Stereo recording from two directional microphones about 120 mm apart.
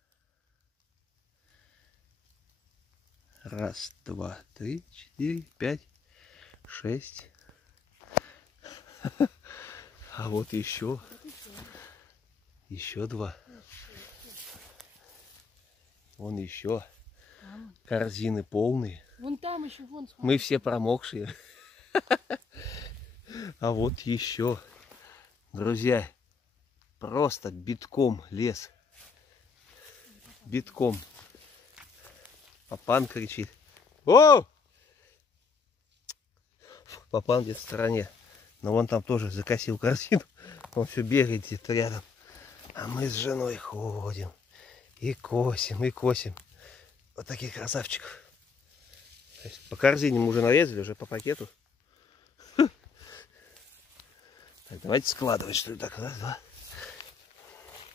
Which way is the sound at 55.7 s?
15° left (ahead or behind).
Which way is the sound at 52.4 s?
30° left (ahead or behind).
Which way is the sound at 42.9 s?
15° left (ahead or behind).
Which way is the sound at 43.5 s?
5° left (ahead or behind).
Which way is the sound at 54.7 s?
30° left (ahead or behind).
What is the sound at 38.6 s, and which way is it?
Speech, 15° left (ahead or behind).